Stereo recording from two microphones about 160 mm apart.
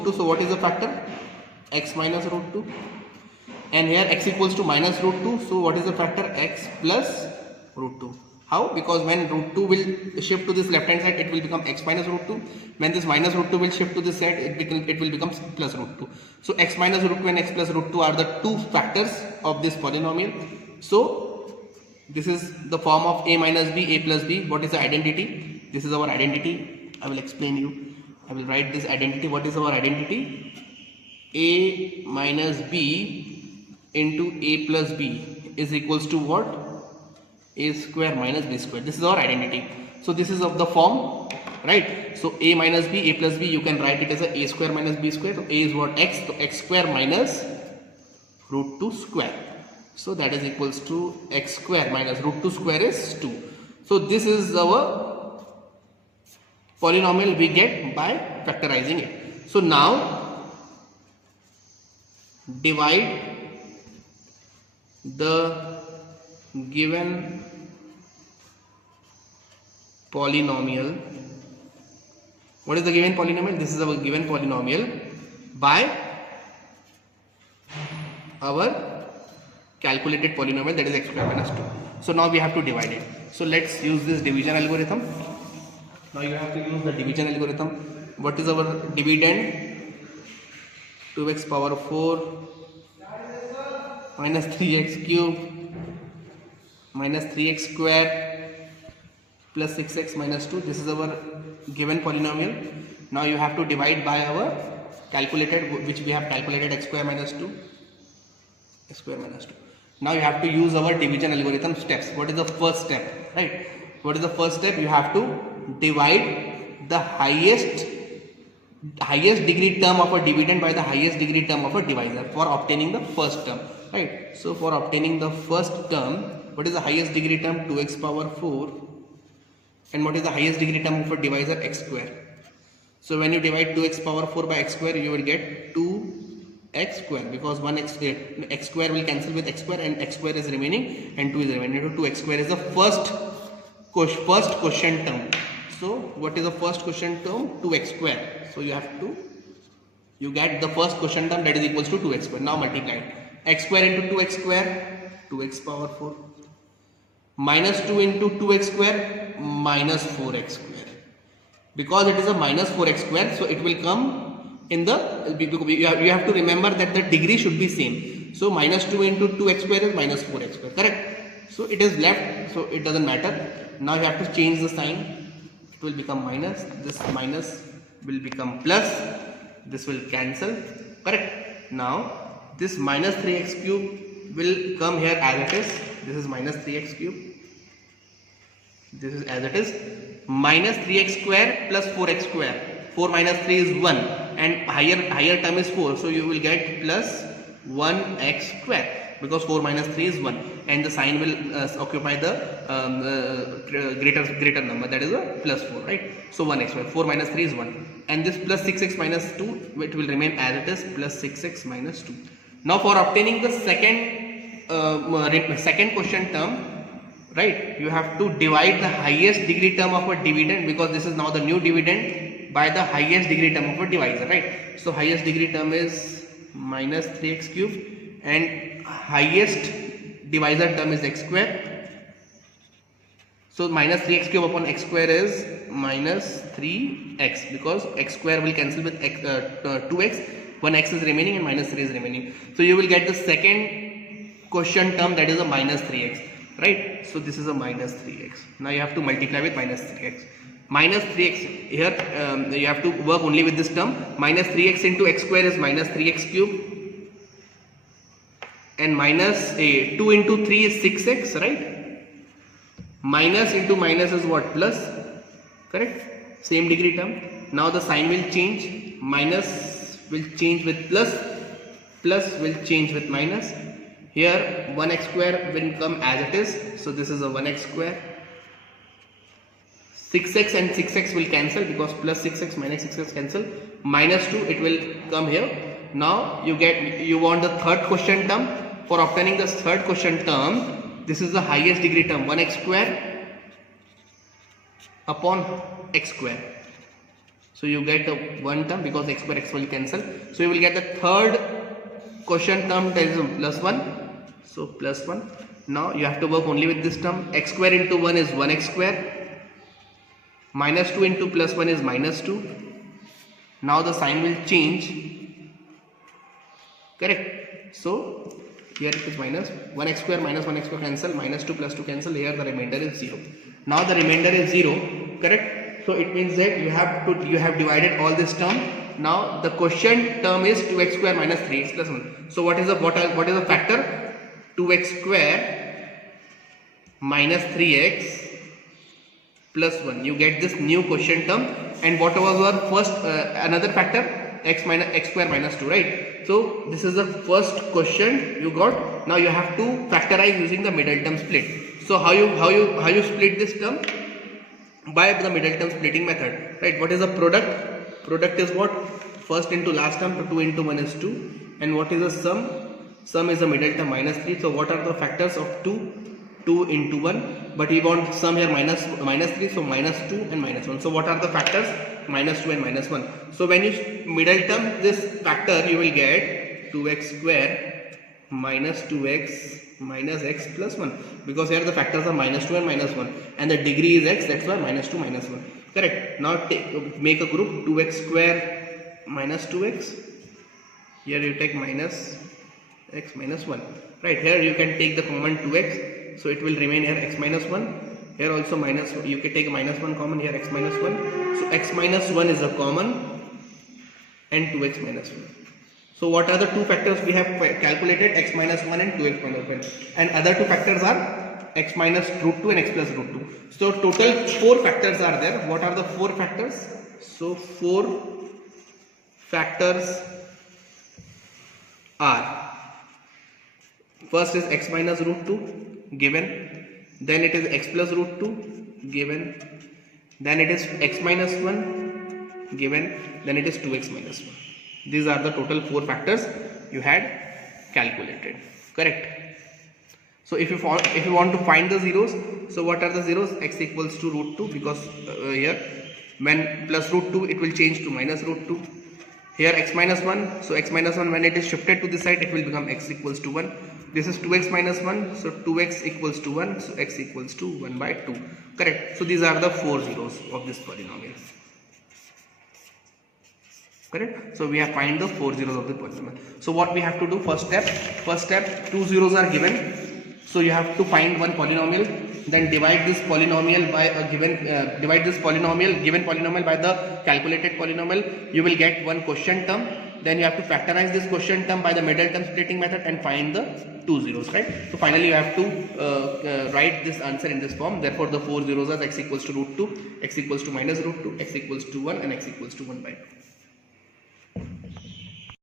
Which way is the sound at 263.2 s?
35° right (ahead or behind).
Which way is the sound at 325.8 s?
45° right (ahead or behind).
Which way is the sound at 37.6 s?
40° right (ahead or behind).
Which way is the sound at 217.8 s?
Centre (ahead or behind).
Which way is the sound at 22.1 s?
30° right (ahead or behind).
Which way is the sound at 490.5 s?
35° right (ahead or behind).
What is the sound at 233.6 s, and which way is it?
A man's voice, 30° right (ahead or behind).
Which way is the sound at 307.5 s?
15° right (ahead or behind).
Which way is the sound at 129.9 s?
40° right (ahead or behind).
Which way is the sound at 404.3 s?
30° right (ahead or behind).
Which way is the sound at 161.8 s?
30° right (ahead or behind).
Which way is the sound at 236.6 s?
30° right (ahead or behind).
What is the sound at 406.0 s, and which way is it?
Speech, 30° right (ahead or behind).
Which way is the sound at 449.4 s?
15° right (ahead or behind).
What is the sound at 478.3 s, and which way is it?
A man's voice, 30° right (ahead or behind).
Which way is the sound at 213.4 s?
40° right (ahead or behind).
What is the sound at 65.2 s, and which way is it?
A man's voice, 40° right (ahead or behind).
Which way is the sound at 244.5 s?
25° right (ahead or behind).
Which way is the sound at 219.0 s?
25° right (ahead or behind).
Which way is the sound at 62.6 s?
30° right (ahead or behind).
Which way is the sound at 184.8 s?
25° right (ahead or behind).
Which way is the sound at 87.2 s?
35° right (ahead or behind).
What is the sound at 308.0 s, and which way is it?
A man's voice, 5° right (ahead or behind).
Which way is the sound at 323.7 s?
45° right (ahead or behind).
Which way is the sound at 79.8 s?
40° right (ahead or behind).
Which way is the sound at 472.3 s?
45° right (ahead or behind).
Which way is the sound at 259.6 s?
10° right (ahead or behind).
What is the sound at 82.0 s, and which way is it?
A man's voice, 50° right (ahead or behind).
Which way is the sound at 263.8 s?
15° right (ahead or behind).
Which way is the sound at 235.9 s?
30° right (ahead or behind).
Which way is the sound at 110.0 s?
40° right (ahead or behind).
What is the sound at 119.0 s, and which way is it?
A man's voice, 25° right (ahead or behind).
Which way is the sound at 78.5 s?
35° right (ahead or behind).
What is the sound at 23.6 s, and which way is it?
A man's voice, 30° right (ahead or behind).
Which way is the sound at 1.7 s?
30° right (ahead or behind).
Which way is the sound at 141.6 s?
45° right (ahead or behind).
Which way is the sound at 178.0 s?
25° right (ahead or behind).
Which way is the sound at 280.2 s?
35° right (ahead or behind).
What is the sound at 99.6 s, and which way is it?
A man's voice, 25° right (ahead or behind).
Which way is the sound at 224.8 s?
30° right (ahead or behind).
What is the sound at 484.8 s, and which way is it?
A man's voice, 35° right (ahead or behind).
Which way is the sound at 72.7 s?
45° right (ahead or behind).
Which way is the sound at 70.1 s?
40° right (ahead or behind).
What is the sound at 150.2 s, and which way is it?
A man's voice, 30° right (ahead or behind).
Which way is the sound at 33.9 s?
35° right (ahead or behind).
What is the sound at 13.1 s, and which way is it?
A man's voice, 40° right (ahead or behind).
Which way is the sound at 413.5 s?
30° right (ahead or behind).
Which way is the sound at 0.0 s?
25° right (ahead or behind).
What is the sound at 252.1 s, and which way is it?
A man's voice, 15° right (ahead or behind).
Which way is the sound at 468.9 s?
30° right (ahead or behind).